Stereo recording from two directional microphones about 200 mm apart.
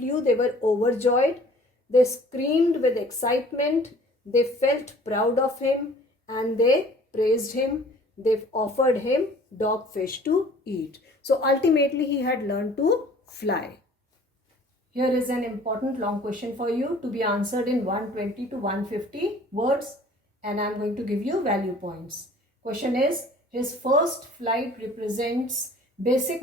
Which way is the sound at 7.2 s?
45° left (ahead or behind).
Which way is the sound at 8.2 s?
35° left (ahead or behind).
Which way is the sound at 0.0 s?
35° left (ahead or behind).